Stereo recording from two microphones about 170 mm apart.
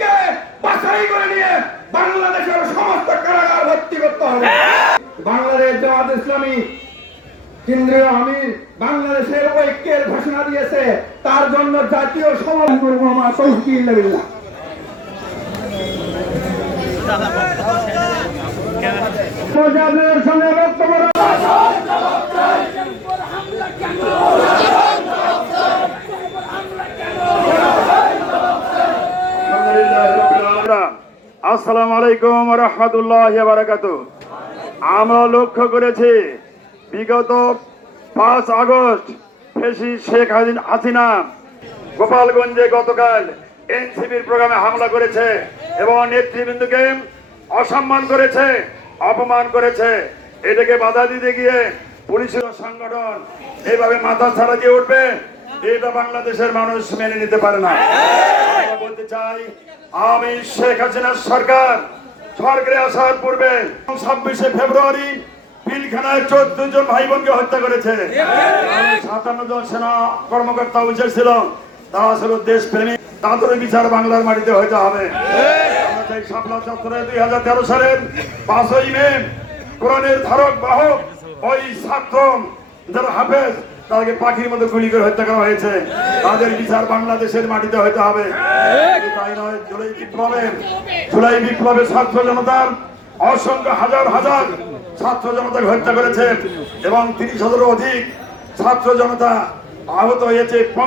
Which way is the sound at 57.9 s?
5° right (ahead or behind).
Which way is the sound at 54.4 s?
5° left (ahead or behind).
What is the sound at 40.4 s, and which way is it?
A man's voice, 10° left (ahead or behind).